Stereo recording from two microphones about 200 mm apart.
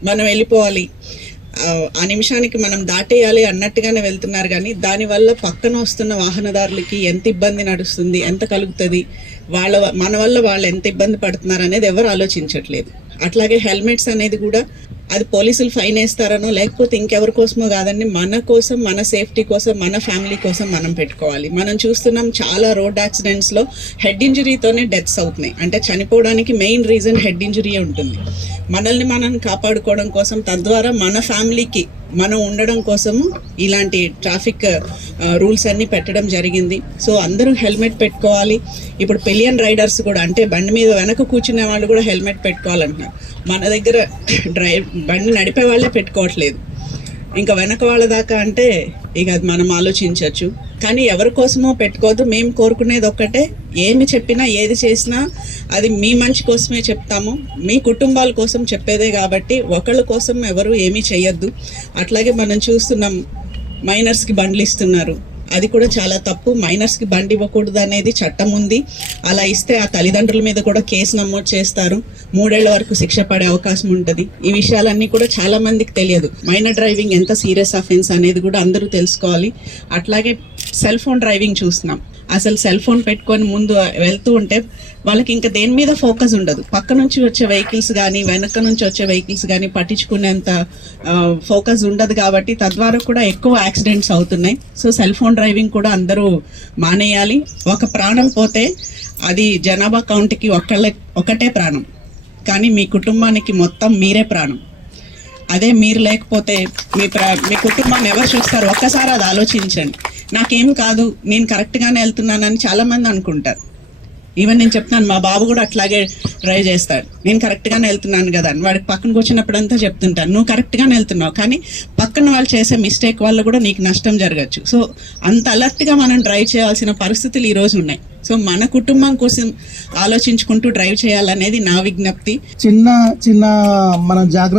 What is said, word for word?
మనం వెళ్ళిపోవాలి, ఆ నిమిషానికి మనం దాటేయాలి అన్నట్టుగానే వెళ్తున్నారు. కానీ దానివల్ల పక్కన వస్తున్న వాహనదారులకి ఎంత ఇబ్బంది నడుస్తుంది, ఎంత కలుగుతుంది, వాళ్ళ మన వల్ల వాళ్ళు ఎంత ఇబ్బంది పడుతున్నారు అనేది ఎవరు ఆలోచించట్లేదు. అట్లాగే హెల్మెట్స్ అనేది కూడా అది పోలీసులు ఫైన్ వేస్తారనో లేకపోతే ఇంకెవరి కోసమో కాదండి, మన కోసం, మన సేఫ్టీ కోసం, మన ఫ్యామిలీ కోసం మనం పెట్టుకోవాలి. మనం చూస్తున్నాం చాలా రోడ్ యాక్సిడెంట్స్లో హెడ్ ఇంజరీతోనే డెత్స్ అవుతున్నాయి. అంటే చనిపోవడానికి మెయిన్ రీజన్ హెడ్ ఇంజరీ ఉంటుంది. మనల్ని మనం కాపాడుకోవడం కోసం, తద్వారా మన ఫ్యామిలీకి మనం ఉండడం కోసం ఇలాంటి ట్రాఫిక్ రూల్స్ అన్నీ పెట్టడం జరిగింది. సో అందరూ హెల్మెట్ పెట్టుకోవాలి. ఇప్పుడు పిలియన్ రైడర్స్ కూడా, అంటే బండి మీద వెనక కూర్చునే వాళ్ళు కూడా హెల్మెట్ పెట్టుకోవాలంటున్నారు. మన దగ్గర డ్రైవ్ బండి నడిపే వాళ్ళే పెట్టుకోవట్లేదు, ఇంకా వెనక వాళ్ళ దాకా అంటే ఇక అది మనం ఆలోచించవచ్చు. కానీ ఎవరి కోసమో పెట్టుకోవద్దు. మేము కోరుకునేది ఒక్కటే, ఏమి చెప్పినా ఏది చేసినా అది మీ మంచి కోసమే చెప్తాము, మీ కుటుంబాల కోసం చెప్పేదే. కాబట్టి ఒకళ్ళ కోసం ఎవరు ఏమీ చేయొద్దు. అట్లాగే మనం చూస్తున్నాం మైనర్స్కి బండ్లు ఇస్తున్నారు, అది కూడా చాలా తప్పు. మైనర్స్కి బండి ఇవ్వకూడదు అనేది చట్టం ఉంది. అలా ఇస్తే ఆ తల్లిదండ్రుల మీద కూడా కేసు నమోదు చేస్తారు, మూడేళ్ల వరకు శిక్ష పడే అవకాశం ఉంటుంది. ఈ విషయాలన్నీ కూడా చాలా మందికి తెలియదు. మైనర్ డ్రైవింగ్ ఎంత సీరియస్ అఫెన్స్ అనేది కూడా అందరూ తెలుసుకోవాలి. అట్లాగే సెల్ ఫోన్ డ్రైవింగ్ చూస్తున్నాం. అసలు సెల్ ఫోన్ పెట్టుకొని ముందు వెళ్తూ ఉంటే వాళ్ళకి ఇంకా దేని మీద ఫోకస్ ఉండదు. పక్క నుంచి వచ్చే వెహికల్స్ కానీ వెనక నుంచి వచ్చే వెహికల్స్ కానీ పట్టించుకునేంత ఫోకస్ ఉండదు. కాబట్టి తద్వారా కూడా ఎక్కువ యాక్సిడెంట్స్ అవుతున్నాయి. సో సెల్ ఫోన్ డ్రైవింగ్ కూడా అందరూ మానేయాలి. ఒక ప్రాణం పోతే అది జనాభా కౌంట్కి ఒకళ్ళ ఒకటే ప్రాణం, కానీ మీ కుటుంబానికి మొత్తం మీరే ప్రాణం. అదే మీరు లేకపోతే మీ ప్రా మీ కుటుంబాన్ని ఎవరు చూస్తారు? ఒక్కసారి అది ఆలోచించండి. నాకేం కాదు, నేను కరెక్ట్గానే వెళ్తున్నానని చాలామంది అనుకుంటారు. ఈవెన్ నేను చెప్తున్నాను, మా బాబు కూడా అట్లాగే డ్రైవ్ చేస్తాడు. నేను కరెక్ట్గానే వెళ్తున్నాను కదా అని వాడికి పక్కన కూర్చున్నప్పుడంతా చెప్తుంటాను, నువ్వు కరెక్ట్గానే వెళ్తున్నావు, కానీ పక్కన వాళ్ళు చేసే మిస్టేక్ వల్ల కూడా నీకు నష్టం జరగచ్చు. సో అంత అలర్ట్గా మనం డ్రైవ్ చేయాల్సిన పరిస్థితులు ఈరోజు ఉన్నాయి. సో మన కుటుంబం కోసం ఆలోచించుకుంటూ డ్రైవ్ చేయాలనేది నా విజ్ఞప్తి. చిన్న చిన్న మన జాగ్రత్త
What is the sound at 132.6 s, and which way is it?
Speech, 15° right (ahead or behind).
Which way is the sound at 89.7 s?
35° right (ahead or behind).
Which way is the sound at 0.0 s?
30° right (ahead or behind).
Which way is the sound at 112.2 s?
35° right (ahead or behind).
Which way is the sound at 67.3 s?
35° right (ahead or behind).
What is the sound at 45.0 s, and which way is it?
Speech, 35° right (ahead or behind).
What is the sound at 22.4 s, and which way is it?
A man's voice, 30° right (ahead or behind).